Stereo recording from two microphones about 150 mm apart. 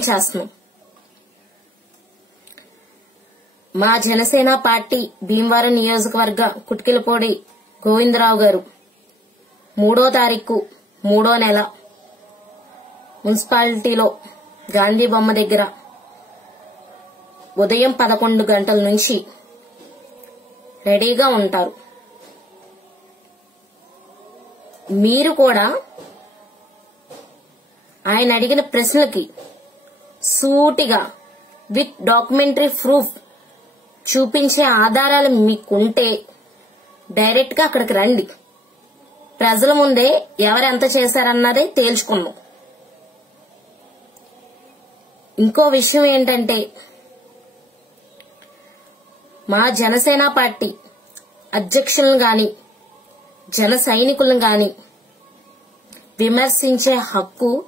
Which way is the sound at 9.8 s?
15° left (ahead or behind).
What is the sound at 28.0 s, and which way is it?
A woman's voice, 15° left (ahead or behind).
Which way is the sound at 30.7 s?
15° left (ahead or behind).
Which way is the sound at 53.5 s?
20° left (ahead or behind).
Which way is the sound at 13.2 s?
20° left (ahead or behind).